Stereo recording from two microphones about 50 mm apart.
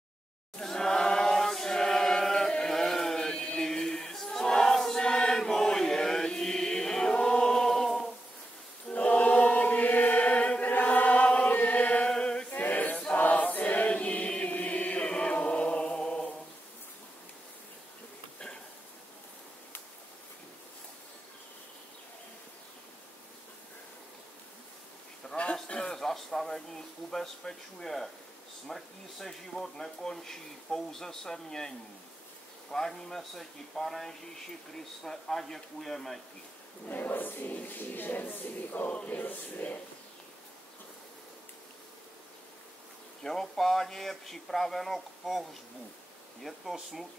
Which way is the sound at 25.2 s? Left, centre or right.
Centre.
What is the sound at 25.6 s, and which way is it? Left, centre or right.
A man's voice, left.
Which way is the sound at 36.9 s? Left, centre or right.
Left.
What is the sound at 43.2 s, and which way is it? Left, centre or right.
Speech, centre.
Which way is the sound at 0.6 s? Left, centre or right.
Centre.